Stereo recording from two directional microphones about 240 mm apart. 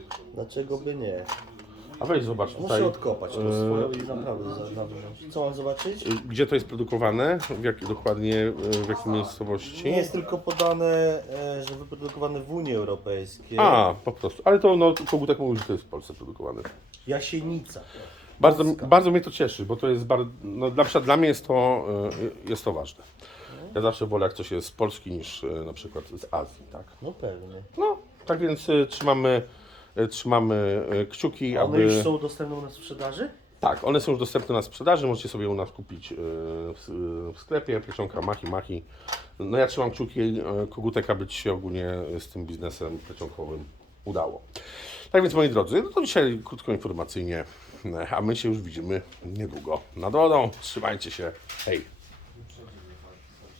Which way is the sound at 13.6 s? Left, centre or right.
Centre.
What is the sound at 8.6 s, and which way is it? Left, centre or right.
Speech, centre.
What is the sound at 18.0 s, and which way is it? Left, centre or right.
Speech, centre.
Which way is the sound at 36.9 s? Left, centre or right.
Centre.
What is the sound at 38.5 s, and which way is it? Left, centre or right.
Speech, centre.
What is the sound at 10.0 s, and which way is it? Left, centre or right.
Speech, centre.